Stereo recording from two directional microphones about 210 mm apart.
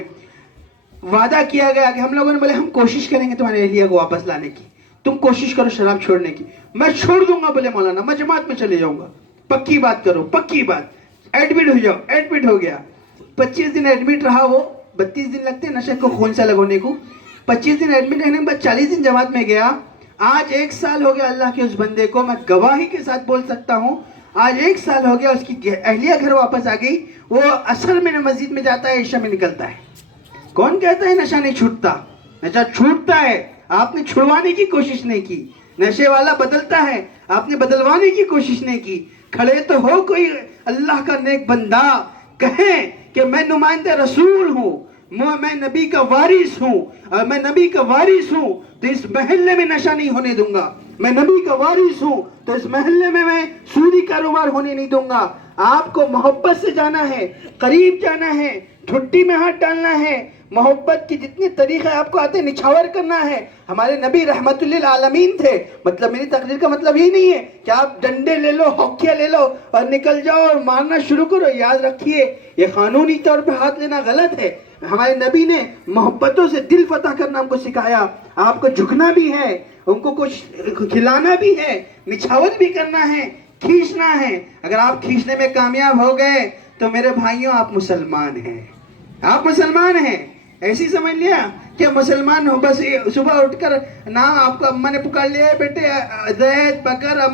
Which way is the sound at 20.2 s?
45° right (ahead or behind).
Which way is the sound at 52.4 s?
15° right (ahead or behind).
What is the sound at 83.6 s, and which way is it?
Speech, 50° right (ahead or behind).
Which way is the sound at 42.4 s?
45° right (ahead or behind).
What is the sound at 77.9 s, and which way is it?
Speech, 15° right (ahead or behind).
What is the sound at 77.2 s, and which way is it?
Speech, 10° right (ahead or behind).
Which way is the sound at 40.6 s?
45° right (ahead or behind).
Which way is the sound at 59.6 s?
50° left (ahead or behind).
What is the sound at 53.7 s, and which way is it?
A man's voice, 5° left (ahead or behind).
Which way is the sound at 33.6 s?
50° right (ahead or behind).